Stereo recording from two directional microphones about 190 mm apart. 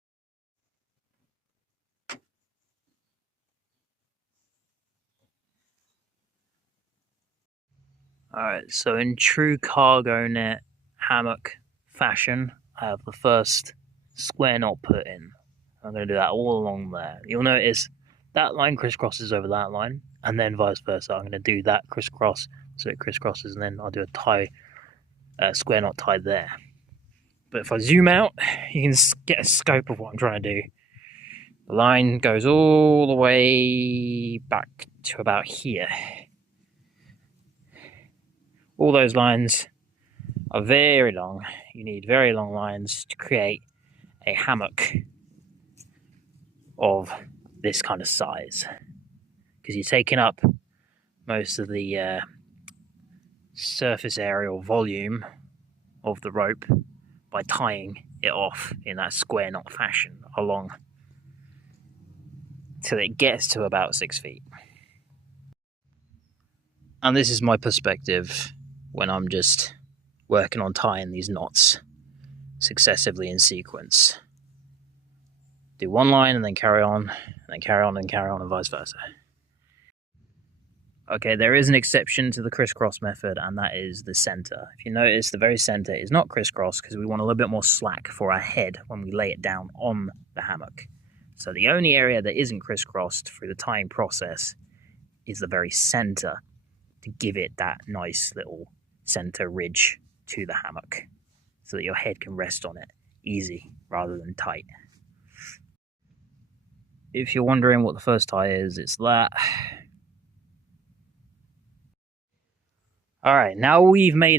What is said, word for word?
Alright, so in true cargo net hammock fashion, I have the first square knot put in. I'm going to do that all along there. You'll notice that line crisscrosses over that line, and then vice versa. I'm going to do that crisscross so it crisscrosses, and then I'll do a tie, uh, square knot tie there. But if I zoom out, you can get a scope of what I'm trying to do. The line goes all the way back to about here. All those lines are very long. You need very long lines to create a hammock of this kind of size, because you're taking up most of the uh, surface area or volume of the rope by tying it off in that square knot fashion along till it gets to about six feet. And this is my perspective when I'm just working on tying these knots successively in sequence. Do one line and then carry on, and then carry on and carry on, and vice versa. Okay, there is an exception to the crisscross method, and that is the center. If you notice, the very center is not crisscross because we want a little bit more slack for our head when we lay it down on the hammock. So the only area that isn't crisscrossed through the tying process is the very center, to give it that nice little center ridge to the hammock so that your head can rest on it easy rather than tight. If you're wondering what the first tie is, it's that. Alright, now we've made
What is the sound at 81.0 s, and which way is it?
Speech, 10° right (ahead or behind).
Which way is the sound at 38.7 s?
5° right (ahead or behind).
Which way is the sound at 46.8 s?
Centre (ahead or behind).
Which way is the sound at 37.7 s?
10° right (ahead or behind).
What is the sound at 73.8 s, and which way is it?
Speech, 10° left (ahead or behind).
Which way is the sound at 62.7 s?
5° right (ahead or behind).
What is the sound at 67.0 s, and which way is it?
Speech, centre (ahead or behind).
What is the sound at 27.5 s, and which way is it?
Speech, centre (ahead or behind).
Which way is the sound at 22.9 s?
20° right (ahead or behind).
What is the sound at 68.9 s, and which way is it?
Speech, 10° right (ahead or behind).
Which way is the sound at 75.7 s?
10° right (ahead or behind).